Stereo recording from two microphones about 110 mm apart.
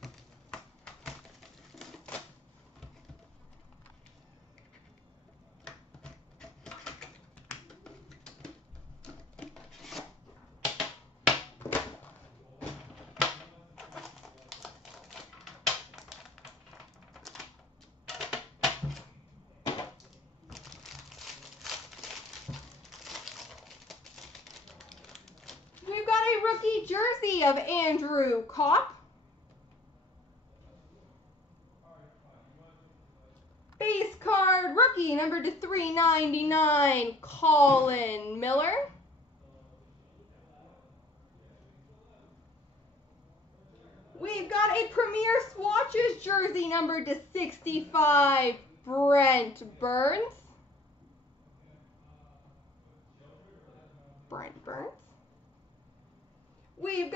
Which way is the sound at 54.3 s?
25° left (ahead or behind).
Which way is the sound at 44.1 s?
10° left (ahead or behind).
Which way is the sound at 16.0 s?
5° right (ahead or behind).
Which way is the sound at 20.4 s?
Centre (ahead or behind).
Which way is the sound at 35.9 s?
25° left (ahead or behind).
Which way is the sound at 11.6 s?
20° left (ahead or behind).